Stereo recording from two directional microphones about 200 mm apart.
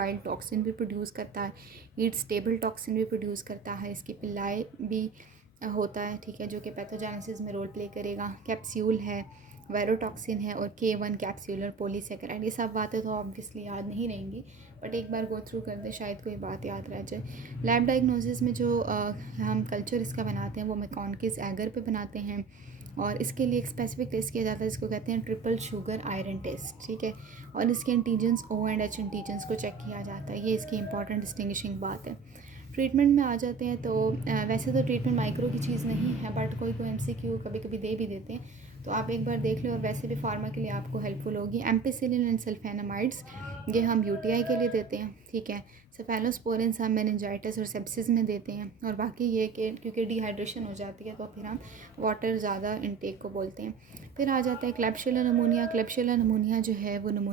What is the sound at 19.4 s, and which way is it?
A woman's voice, 40° right (ahead or behind).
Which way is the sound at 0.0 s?
45° right (ahead or behind).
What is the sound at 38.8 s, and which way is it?
A woman's voice, 40° right (ahead or behind).